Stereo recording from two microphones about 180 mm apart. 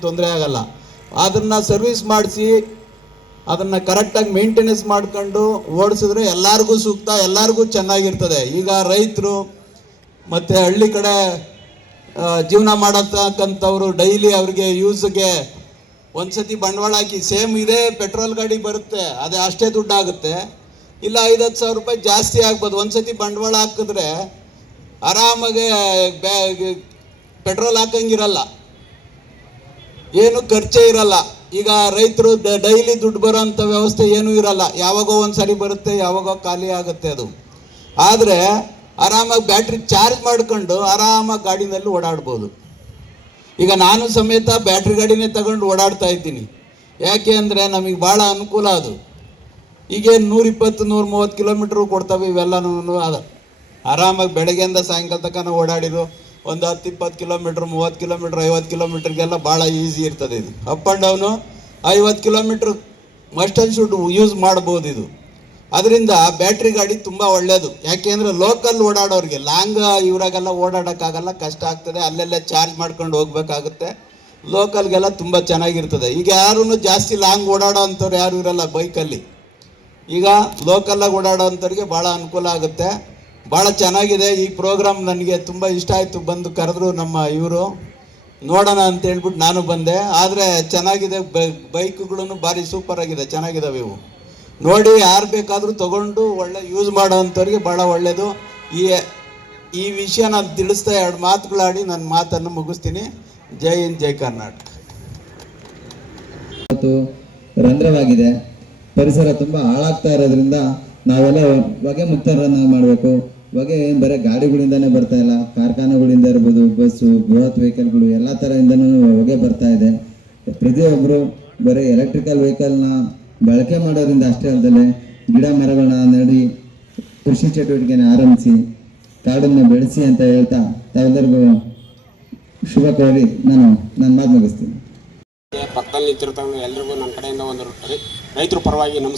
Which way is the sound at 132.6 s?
55° right (ahead or behind).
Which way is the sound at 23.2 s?
20° right (ahead or behind).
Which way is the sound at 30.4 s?
20° right (ahead or behind).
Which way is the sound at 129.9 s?
55° right (ahead or behind).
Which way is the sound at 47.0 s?
20° right (ahead or behind).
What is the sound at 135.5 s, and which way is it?
A man's voice, 20° right (ahead or behind).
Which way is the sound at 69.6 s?
20° right (ahead or behind).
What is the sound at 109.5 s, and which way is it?
A man's voice, 60° right (ahead or behind).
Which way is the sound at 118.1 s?
65° right (ahead or behind).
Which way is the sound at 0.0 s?
20° right (ahead or behind).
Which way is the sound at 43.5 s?
20° right (ahead or behind).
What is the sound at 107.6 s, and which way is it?
A man's voice, 65° right (ahead or behind).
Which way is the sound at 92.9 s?
20° right (ahead or behind).